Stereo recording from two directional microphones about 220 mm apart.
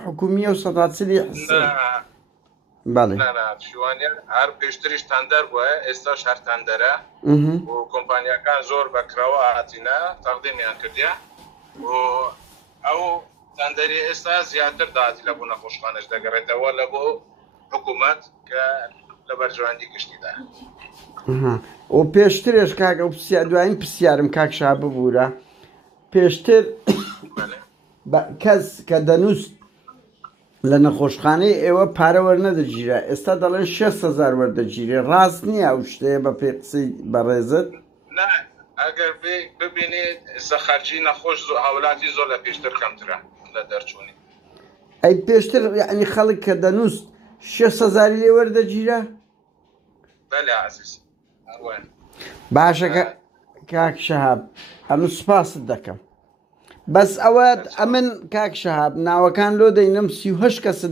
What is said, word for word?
حکومی و سەداچلی حسن بله نه شوانیه هر پیشتریش تندر بوده استاش هر تندره و کمپانیاکان زور بکراوه هاتینه تقدیمیان کردیه و او تندری استا زیادتر دادی لبو نخوشخانش دگرده و لبو حکومت که لبرجواندی کشتی ده و پیشترش که دوائین پسیارم که شابه بوده پیشتر کس که دنوست لنخوشخانه ایوه پاره ورنەدەگیرە ئێستا دەڵێن شەش هەزار وەردەگیرێ ڕاست نییە ئەو شتەیە بە پێی قسەی بەڕێزت نا ئەگەر ببینێت ئێستا خەرجی نەخۆش هاوڵاتی زۆر لە پێشتر کەمترە لە دەرچوونی ئەی پێشتر یعنی خەڵک کە دەنووست شەش هەزاری لێ وەردەگیرە بەلێ عەزیز هەروەیە باشە کاک شەهاب هەموو سوپاست دەکەم بەس ئەوە ئەمن کاک شەهاب ناوەکان لۆ دەینم سی و هەشت کەس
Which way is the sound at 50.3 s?
25° right (ahead or behind).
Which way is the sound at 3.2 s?
30° right (ahead or behind).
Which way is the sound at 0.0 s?
5° right (ahead or behind).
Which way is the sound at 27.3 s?
30° right (ahead or behind).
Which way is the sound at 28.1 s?
15° right (ahead or behind).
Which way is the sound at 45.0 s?
10° right (ahead or behind).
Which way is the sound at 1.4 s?
30° right (ahead or behind).